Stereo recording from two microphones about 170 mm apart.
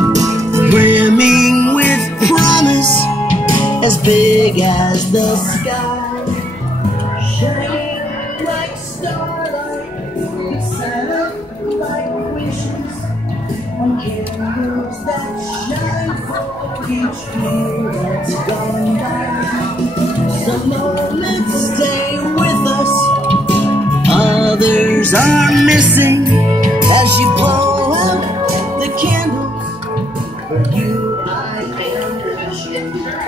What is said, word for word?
brimming with promise as big as the sky, shining like starlight, that set up like wishes on candles that shine for each year that's gone by. Some moments stay with us, others are missing as you blow out the candles. For you I am wishing.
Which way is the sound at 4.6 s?
25° left (ahead or behind).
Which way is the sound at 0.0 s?
20° right (ahead or behind).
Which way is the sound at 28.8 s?
55° right (ahead or behind).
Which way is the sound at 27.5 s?
15° right (ahead or behind).